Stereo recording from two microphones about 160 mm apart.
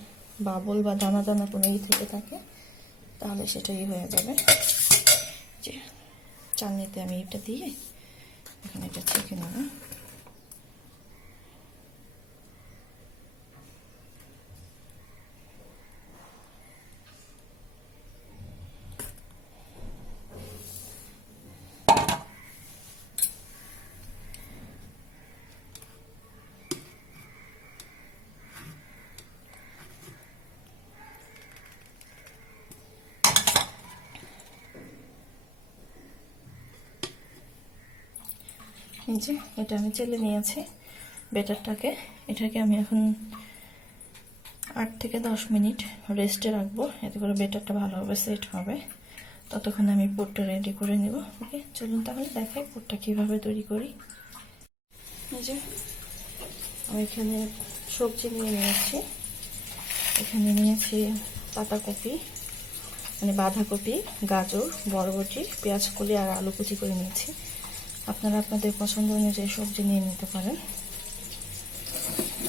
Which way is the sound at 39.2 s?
20° right (ahead or behind).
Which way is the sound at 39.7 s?
Centre (ahead or behind).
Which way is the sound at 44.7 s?
Centre (ahead or behind).